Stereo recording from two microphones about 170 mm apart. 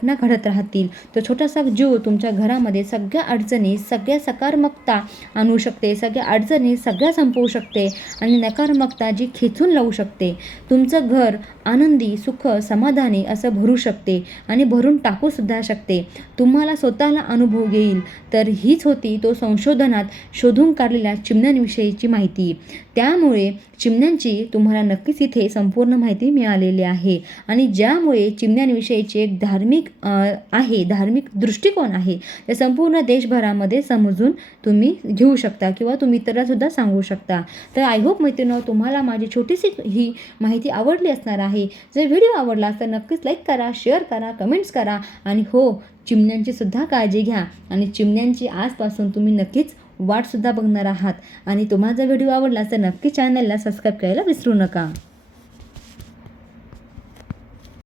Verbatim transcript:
ना घडत राहतील. तो छोटासा जीव तुमच्या घरामध्ये सगळ्या अडचणी, सगळ्या सकारात्मकता आणू शकते, सगळ्या अडचणी सगळ्या संपवू शकते आणि नकारात्मकता जी खेचून लावू शकते. तुमचं घर आनंदी, सुख, समाधानी असं भरू शकते आणि भरून टाकूसुद्धा शकते. तुम्हाला स्वतःला अनुभव येईल. तर हीच होती तो संशोधनात शोधून काढलेल्या चिमण्यांविषयीची माहिती. त्यामुळे चिमण्यांची तुम्हाला नक्कीच इथे संपूर्ण माहिती मिळालेली आहे आणि ज्यामुळे चिमण्यांविषयीचे एक धार्मिक आहे धार्मिक दृष्टिकोन आहे ते संपूर्ण देशभरामध्ये समजून तुम्ही घेऊ शकता किंवा तुम्ही इतरांसुद्धा सांगू शकता. तर आय होप मैत्रिणींनो तुम्हाला माझी छोटीशी ही माहिती आवडली असणार आहे. जर व्हिडिओ आवडला तर नक्कीच लाईक करा, शेअर करा, कमेंट्स करा आणि हो चिमण्यांची सुद्धा काळजी घ्या आणि चिमण्यांची आजपासून तुम्ही नक्कीच वाटसुद्धा बघणार आहात. आणि तुम्हाला जर व्हिडिओ आवडला तर नक्की चॅनलला सबस्क्राईब करायला विसरू नका.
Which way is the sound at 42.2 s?
15° right (ahead or behind).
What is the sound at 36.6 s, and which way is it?
A woman's voice, 15° right (ahead or behind).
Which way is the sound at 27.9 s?
55° right (ahead or behind).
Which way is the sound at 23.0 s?
55° right (ahead or behind).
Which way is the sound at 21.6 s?
60° right (ahead or behind).